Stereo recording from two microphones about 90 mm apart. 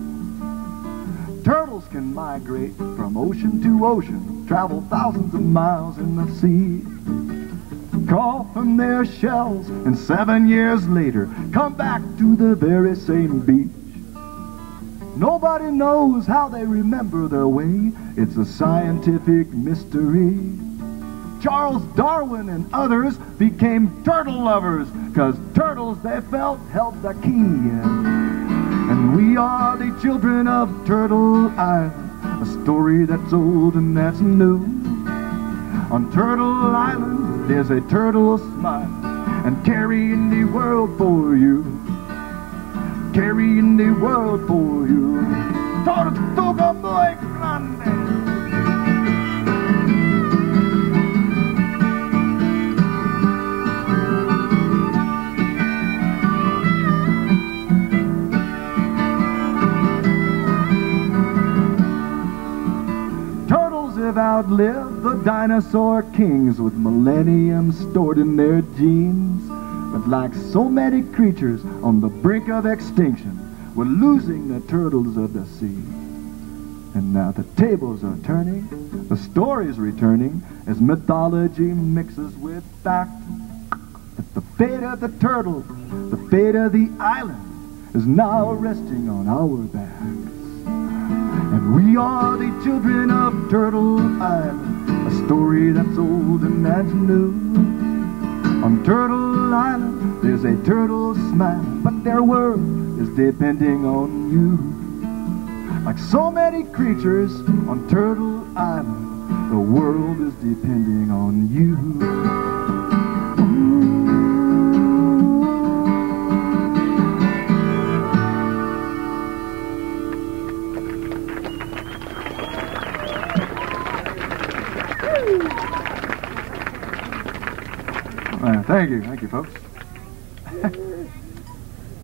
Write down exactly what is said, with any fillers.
Turtles can migrate from ocean to ocean, travel thousands of miles in the sea, crawl from their shells, and seven years later come back to the very same beach. Nobody knows how they remember their way. It's a scientific mystery. Charles Darwin and others became turtle lovers, 'cause turtles, they felt, held the key. And we are the children of Turtle Island, a story that's old and that's new. On Turtle Island, there's a turtle smile, and carrying the world for you. Carrying the world for you. Tortuga muy grande. Turtles have outlived the dinosaur kings with millenniums stored in their genes. But like so many creatures on the brink of extinction, we're losing the turtles of the sea. And now the tables are turning, the story's returning, as mythology mixes with fact. That the fate of the turtle, the fate of the island, is now resting on our backs. And we are the children of Turtle Island, a story that's old and that's new. On Turtle Island, there's a turtle smile, but their world is depending on you. Like so many creatures on Turtle Island, the world is depending on you. Thank you, thank you, folks.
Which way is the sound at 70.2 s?
5° right (ahead or behind).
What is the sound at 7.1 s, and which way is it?
Music, 5° right (ahead or behind).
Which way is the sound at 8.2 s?
10° right (ahead or behind).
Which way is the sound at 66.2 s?
15° right (ahead or behind).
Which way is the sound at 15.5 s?
10° right (ahead or behind).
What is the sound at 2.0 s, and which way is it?
Speech, 10° right (ahead or behind).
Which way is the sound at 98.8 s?
25° right (ahead or behind).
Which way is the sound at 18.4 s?
5° right (ahead or behind).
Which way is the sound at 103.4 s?
15° right (ahead or behind).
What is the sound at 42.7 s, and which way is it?
Music, 10° right (ahead or behind).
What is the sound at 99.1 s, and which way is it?
Music, 5° right (ahead or behind).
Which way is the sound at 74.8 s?
20° right (ahead or behind).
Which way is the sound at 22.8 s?
10° right (ahead or behind).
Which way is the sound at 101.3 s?
20° right (ahead or behind).